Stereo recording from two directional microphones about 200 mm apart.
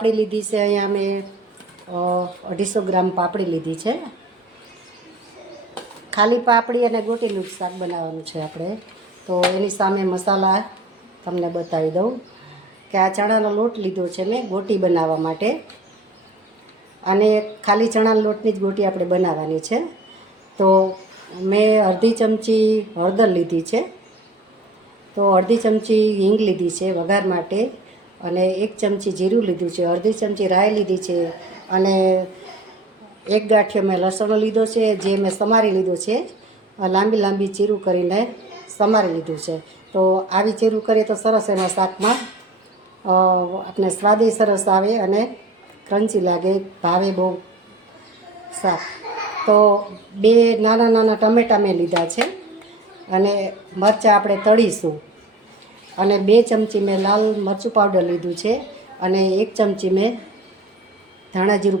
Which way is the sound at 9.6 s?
20° right (ahead or behind).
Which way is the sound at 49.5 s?
40° right (ahead or behind).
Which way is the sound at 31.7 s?
40° right (ahead or behind).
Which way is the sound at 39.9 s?
30° right (ahead or behind).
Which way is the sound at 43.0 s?
40° right (ahead or behind).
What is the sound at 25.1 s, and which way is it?
A woman's voice, 35° right (ahead or behind).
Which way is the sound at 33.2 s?
35° right (ahead or behind).